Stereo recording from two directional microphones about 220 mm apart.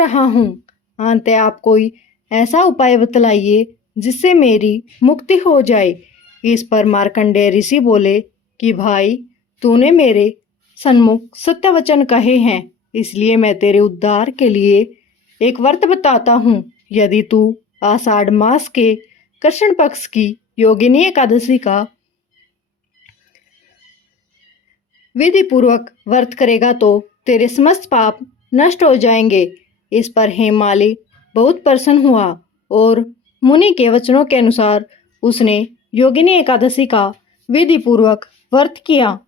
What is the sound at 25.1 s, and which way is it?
Speech, 30° left (ahead or behind).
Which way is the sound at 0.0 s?
30° left (ahead or behind).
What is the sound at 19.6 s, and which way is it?
Speech, 30° left (ahead or behind).